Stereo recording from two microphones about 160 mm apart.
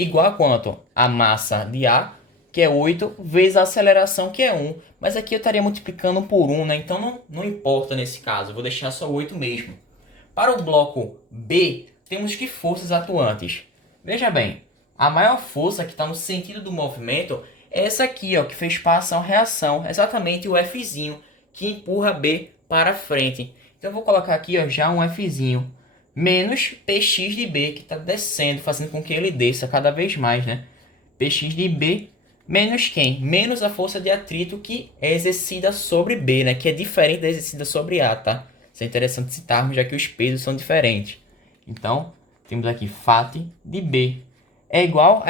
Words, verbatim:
igual a quanto? A massa de A, que é oito, vezes a aceleração, que é um. Mas aqui eu estaria multiplicando por um, né? Então não, não importa nesse caso, eu vou deixar só oito mesmo. Para o bloco B, temos que forças atuantes. Veja bem, a maior força que está no sentido do movimento é essa aqui, ó, que fez para ação-reação, exatamente o Fzinho, que empurra B para frente. Então eu vou colocar aqui, ó, já um Fzinho, menos Px de B, que está descendo, fazendo com que ele desça cada vez mais, né? Px de B menos quem? Menos a força de atrito que é exercida sobre B, né? Que é diferente da exercida sobre A, tá? Isso é interessante citarmos, já que os pesos são diferentes. Então, temos aqui Φ de B é igual a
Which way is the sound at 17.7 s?
65° left (ahead or behind).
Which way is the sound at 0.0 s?
65° left (ahead or behind).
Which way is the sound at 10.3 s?
55° left (ahead or behind).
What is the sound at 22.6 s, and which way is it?
Speech, 65° left (ahead or behind).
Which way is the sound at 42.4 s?
45° left (ahead or behind).